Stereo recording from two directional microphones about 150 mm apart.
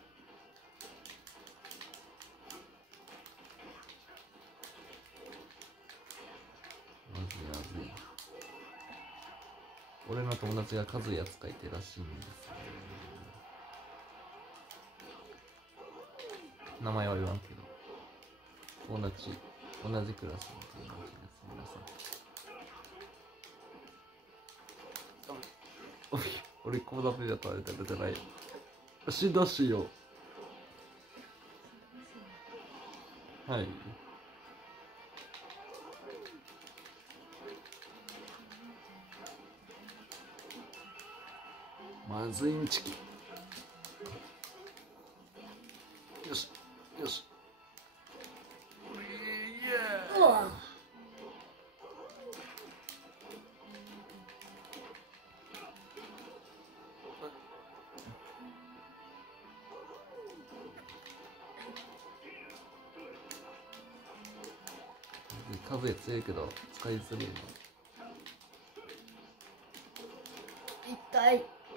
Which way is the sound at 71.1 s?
90° right.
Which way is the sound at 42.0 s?
25° right (ahead or behind).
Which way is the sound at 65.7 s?
30° right (ahead or behind).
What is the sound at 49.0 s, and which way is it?
Music, 25° right (ahead or behind).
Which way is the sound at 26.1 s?
25° right (ahead or behind).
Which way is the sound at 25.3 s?
25° right (ahead or behind).